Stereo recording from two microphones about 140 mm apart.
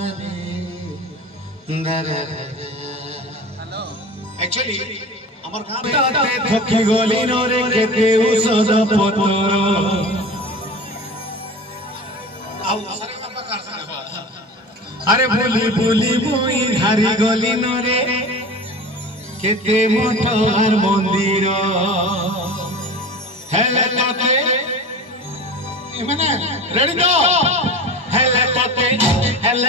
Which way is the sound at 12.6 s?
45° right (ahead or behind).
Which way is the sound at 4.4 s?
50° right (ahead or behind).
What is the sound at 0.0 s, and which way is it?
Music, 50° right (ahead or behind).